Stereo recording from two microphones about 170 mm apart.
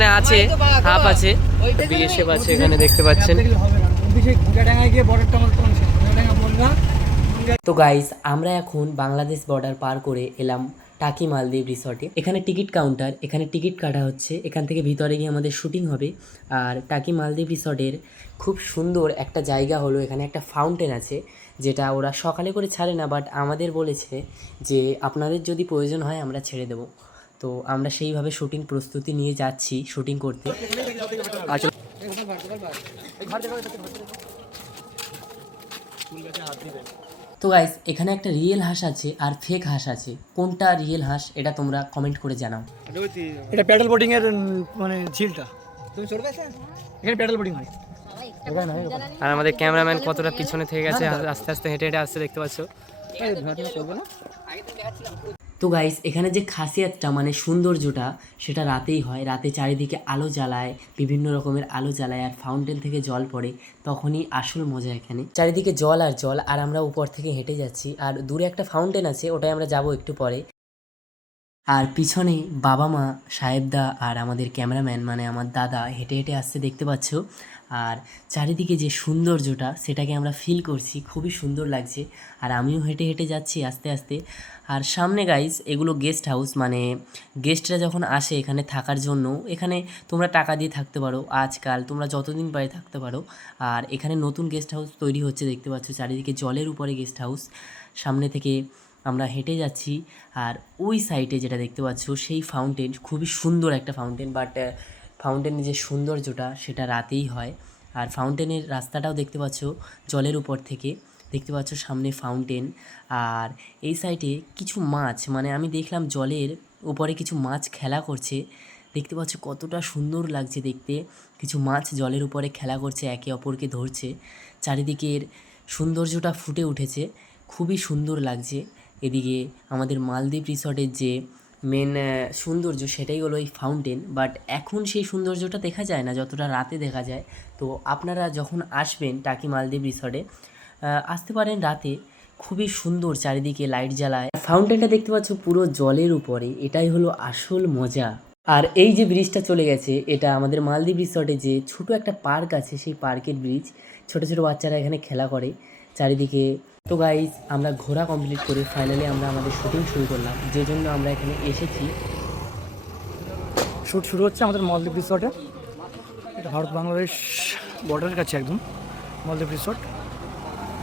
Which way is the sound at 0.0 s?
5° left (ahead or behind).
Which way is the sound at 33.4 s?
10° right (ahead or behind).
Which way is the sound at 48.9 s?
20° left (ahead or behind).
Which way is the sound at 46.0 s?
80° right.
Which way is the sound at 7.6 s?
10° left (ahead or behind).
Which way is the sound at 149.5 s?
15° left (ahead or behind).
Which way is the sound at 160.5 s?
50° left (ahead or behind).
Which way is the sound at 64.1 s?
10° left (ahead or behind).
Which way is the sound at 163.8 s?
15° left (ahead or behind).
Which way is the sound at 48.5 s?
30° left (ahead or behind).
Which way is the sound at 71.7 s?
20° left (ahead or behind).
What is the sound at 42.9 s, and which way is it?
A man's voice, 75° right (ahead or behind).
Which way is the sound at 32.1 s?
65° right (ahead or behind).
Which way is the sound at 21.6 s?
15° left (ahead or behind).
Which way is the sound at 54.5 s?
15° left (ahead or behind).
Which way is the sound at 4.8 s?
50° right (ahead or behind).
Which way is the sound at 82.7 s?
Centre (ahead or behind).